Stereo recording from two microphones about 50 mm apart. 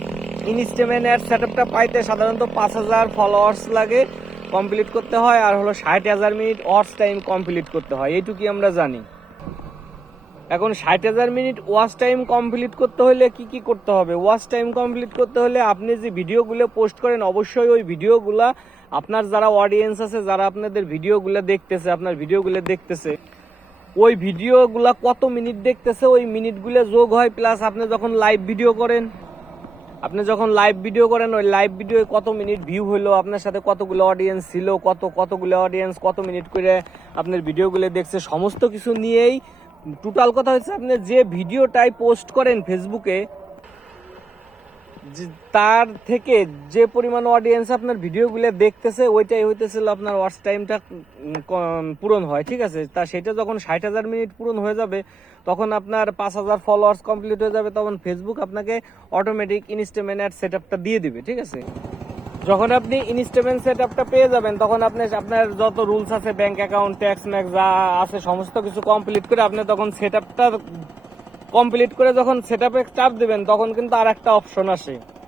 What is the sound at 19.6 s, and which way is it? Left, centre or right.
A man's voice, left.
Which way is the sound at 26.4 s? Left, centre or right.
Left.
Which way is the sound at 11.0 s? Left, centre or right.
Right.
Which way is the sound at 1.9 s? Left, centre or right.
Left.